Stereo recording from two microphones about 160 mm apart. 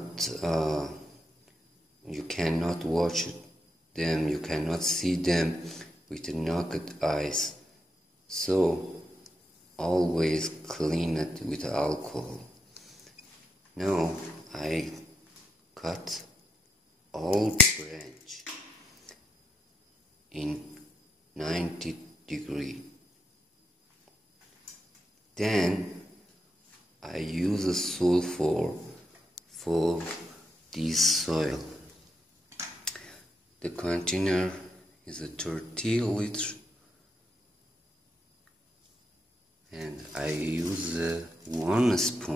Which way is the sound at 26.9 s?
Centre (ahead or behind).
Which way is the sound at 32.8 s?
5° left (ahead or behind).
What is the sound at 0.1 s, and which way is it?
Speech, centre (ahead or behind).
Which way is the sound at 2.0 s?
Centre (ahead or behind).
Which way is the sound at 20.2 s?
Centre (ahead or behind).